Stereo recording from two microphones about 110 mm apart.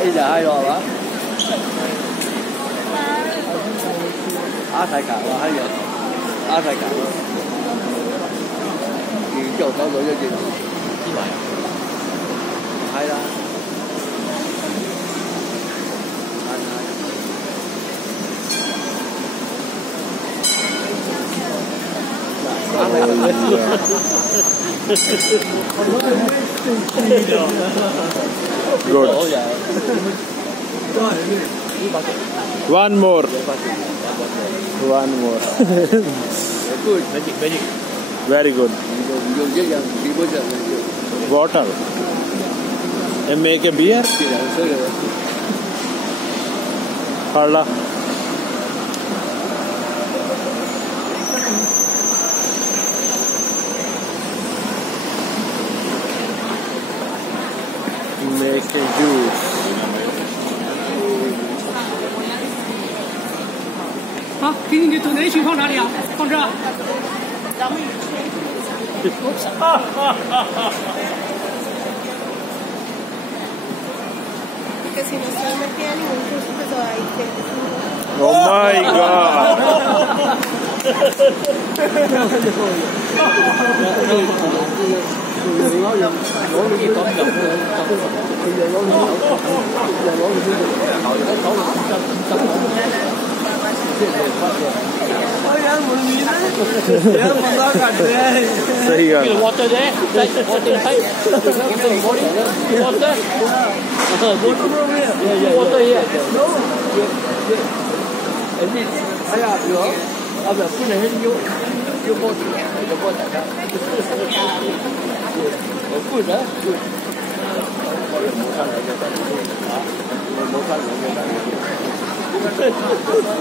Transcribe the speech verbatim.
呢隻閪咯係嘛？阿太強喎，閪嘢，阿太強咯。然之後走咗一隻邊位？係啦。阿太強Good. One more. One more. Good. Magic, magic. Very good. Water. And make a beer? Hala. Make a juice. Hả? Cái你准备去放哪里啊？放这。Oh my god! Sही गल water दे water है water water है ini saya yo ada punya yo yo water yo water kan good ah good mau kan mau kan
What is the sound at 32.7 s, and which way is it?
Speech, 70° right (ahead or behind).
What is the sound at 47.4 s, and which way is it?
Speech, 45° right (ahead or behind).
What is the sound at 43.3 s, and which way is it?
Speech, 50° right (ahead or behind).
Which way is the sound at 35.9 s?
40° right (ahead or behind).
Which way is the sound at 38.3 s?
40° right (ahead or behind).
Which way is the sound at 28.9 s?
45° right (ahead or behind).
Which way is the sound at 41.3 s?
55° right (ahead or behind).